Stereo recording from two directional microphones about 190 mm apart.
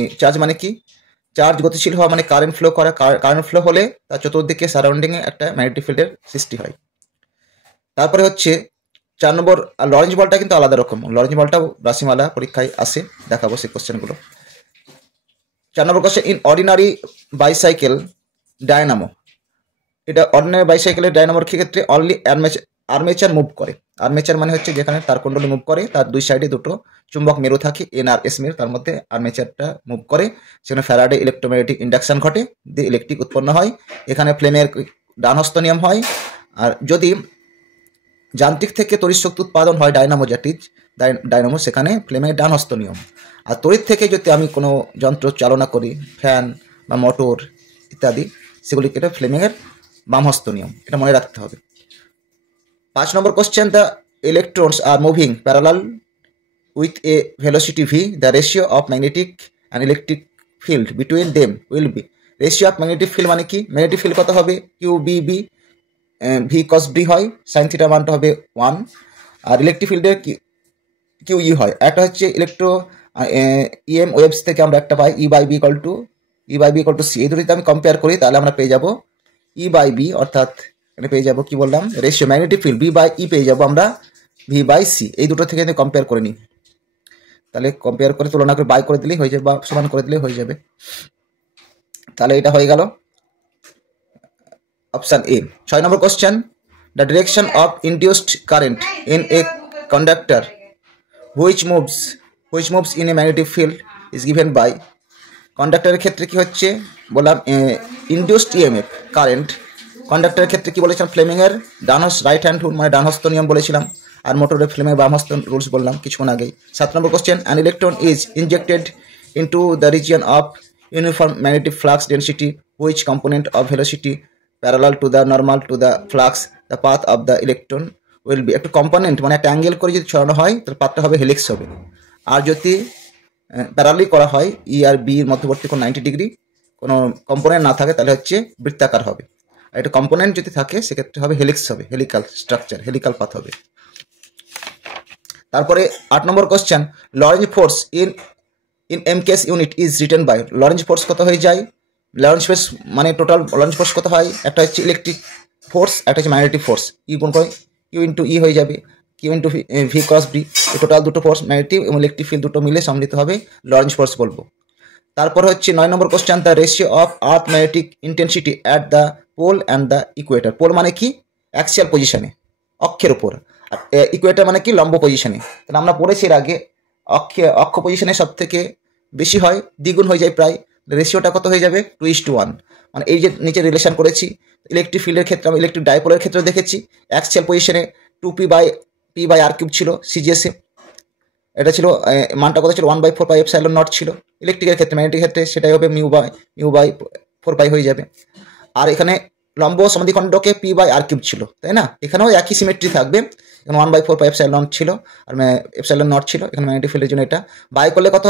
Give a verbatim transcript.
Charge মানে কি? Charge গতিশীল হওয়া মানে কারেন্ট ফ্লো করা, কারেন্ট ফ্লো হলে তার চতুর্দিকে সারাউন্ডিংয়ে একটা ম্যাগনেটিক ফিল্ডের সৃষ্টি হয়। তারপরে হচ্ছে চার নম্বর লরেঞ্জ বলটা কিন্তু আলাদা রকম, লরেঞ্জ বলটাও রাশিমালা পরীক্ষায় আসে, দেখাবো সেই কোশ্চেনগুলো। চার নম্বর question, in ordinary bicycle Dynamo, এটা অর্ডিনারি বাইসাইকেলের ডায়নামোর ক্ষেত্রে অনলি আর্মেচার মুভ করে। আর্মেচার মানে হচ্ছে যেখানে তার কুণ্ডলী মুভ করে, তার দুই সাইডে দুটো চুম্বক মেরু থাকে, এন আর এস মেরু, তার মধ্যে আর্মেচারটা মুভ করে, সেখানে ফ্যারাডে ইলেকট্রোম্যাগনেটিক ইন্ডাকশন ঘটে, দিয়ে ইলেকট্রিক উৎপন্ন হয়। এখানে ফ্লেমের ডানহস্ত নিয়ম হয়। আর যদি যান্ত্রিক থেকে তড়িৎ শক্তি উৎপাদন হয় ডায়নামো জ্যাটিজ ডায়নামো, সেখানে ফ্লেমের ডানহস্ত নিয়ম। আর তড়িৎ থেকে যদি আমি কোনো যন্ত্র চালনা করি, ফ্যান বা মোটর ইত্যাদি, সেগুলিকে এটা ফ্লেমিংয়ের বামহস্ত নিয়ম, এটা মনে রাখতে হবে। পাঁচ নম্বর question, the electrons are moving parallel with a velocity V, the ratio of magnetic and electric field between them will be. Ratio of magnetic field মানে কি? ম্যাগনেটিক ফিল্ড কত হবে? কিউ বি বি, ভি কস D হয়, sine theta মানটা হবে one. আর electric ফিল্ডের Q E হয়। একটা হচ্ছে ইলেকট্রো ইএম ওয়েভস থেকে আমরা একটা পাই E by B equal to E by B equal to C. এই দুটো যদি আমি কম্পেয়ার করি তাহলে আমরা পেয়ে যাব ই বাই বি, অর্থাৎ এখানে পেয়ে যাব কি বললাম, ratio magnetic field B by ই পেয়ে যাবো আমরা ভি বাই সি। এই দুটো থেকে যদি কম্পেয়ার করে নিই, তাহলে কম্পেয়ার করে তুলনা করে বাই করে দিলেই হয়ে যাবে, বা সমান করে দিলেই হয়ে যাবে। তাহলে এটা হয়ে গেল অপশান এ। ছয় নম্বর question, the direction of induced current in a conductor which moves which moves in a magnetic field is given by. কন্ডাক্টরের ক্ষেত্রে কি হচ্ছে বললাম, ইনডিউসড ইএমএফ কারেন্ট। কন্ডাক্টরের ক্ষেত্রে কি বলেছিলাম, ফ্লেমিংয়ের ডানহস্ত রাইট হ্যান্ড রুল মানে ডানহস্ত নিয়ম বলেছিলাম। আর মোটরের ফ্লেমের বামহস্ত রুলস বললাম কিছুক্ষণ আগেই। সাত নম্বর question, an electron is injected into the region of uniform magnetic flux density which component of velocity parallel to the normal to the flux the path of the electron will be. একটা component মানে একটা angle করে যদি ছড়ানো হয় তাহলে পাথটা হবে helix হবে। আর যদি প্যারালি করা হয় ই আর বি এর মধ্যবর্তী কোনো নাইনটি ডিগ্রি কোনো কম্পোনেন্ট না থাকে তাহলে হচ্ছে বৃত্তাকার হবে। আর একটা কম্পোনেন্ট যদি থাকে সেক্ষেত্রে হবে হেলিক্স হবে, হেলিক্যাল স্ট্রাকচার, হেলিক্যাল পাথ হবে। তারপরে আট নম্বর question, Lorenz force in in MKS unit is written by. Lorenz force কত হয়ে যায়? লরেঞ্জ ফোর্স মানে টোটাল লরেঞ্জ ফোর্স কত হয়? একটা হচ্ছে ইলেকট্রিক ফোর্স, একটা হচ্ছে ম্যাগনেটিক ফোর্স। ই গুণ করে কিউ ইন্টু ই হয়ে যাবে, Q into V cross B. Total দুটো ফোর্স ম্যাগনেটিক এবং ইলেকট্রিক ফিল্ড দুটো মিলে সম্মিলিত হবে লরেঞ্জ ফোর্স বলবো। তারপর হচ্ছে নয় নম্বর question, the ratio of earth magnetic intensity at the pole and the equator. Pole মানে কি? অ্যাক্সিয়াল পজিশনে, অক্ষের উপর। আর ইকুয়েটার মানে কি? লম্ব পজিশনে। তাহলে আমরা পড়েছি এর আগে অক্ষে অক্ষ পজিশনে সব থেকে বেশি হয়, দ্বিগুণ হয়ে যায় প্রায়। রেশিওটা কত হয়ে যাবে? Two is to one. মানে এই যে নিচে রিলেশন করেছি ইলেকট্রিক ফিল্ডের ক্ষেত্রে, আমরা ইলেকট্রিক ডাইপোলের ক্ষেত্রে দেখেছি অ্যাক্সিয়াল পজিশনে two P by P by R cube ছিল সিজিএসে, এটা ছিল মানটা কত ছিল? One by four by epsilon not ছিল। ইলেকট্রিকের ক্ষেত্রে ম্যাগনেটিক ক্ষেত্রে সেটাই হবে mu by mu by four by হয়ে যাবে। আর এখানে লম্ব সমাধিখণ্ডকে পি বাই আর কিউব ছিল, তাই না? এখানেও একই সিমেট্রি থাকবে, এখানে one by four by epsilon not ছিল আর এপসাইলন নট ছিল এখানে ম্যাগনেটিক ফিল্ডের জন্য। এটা বাই করলে কত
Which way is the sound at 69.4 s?
30° right (ahead or behind).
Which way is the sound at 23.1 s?
35° right (ahead or behind).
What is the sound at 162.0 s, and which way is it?
Speech, 30° right (ahead or behind).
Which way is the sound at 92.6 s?
25° right (ahead or behind).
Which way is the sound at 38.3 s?
35° right (ahead or behind).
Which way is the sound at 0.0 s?
35° right (ahead or behind).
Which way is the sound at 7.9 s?
35° right (ahead or behind).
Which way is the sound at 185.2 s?
30° right (ahead or behind).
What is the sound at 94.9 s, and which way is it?
Speech, 30° right (ahead or behind).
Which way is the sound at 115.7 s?
35° right (ahead or behind).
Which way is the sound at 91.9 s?
25° right (ahead or behind).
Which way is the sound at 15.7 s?
30° right (ahead or behind).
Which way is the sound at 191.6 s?
30° right (ahead or behind).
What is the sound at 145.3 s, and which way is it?
A man's voice, 35° right (ahead or behind).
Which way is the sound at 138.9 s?
35° right (ahead or behind).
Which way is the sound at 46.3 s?
35° right (ahead or behind).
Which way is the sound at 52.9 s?
30° right (ahead or behind).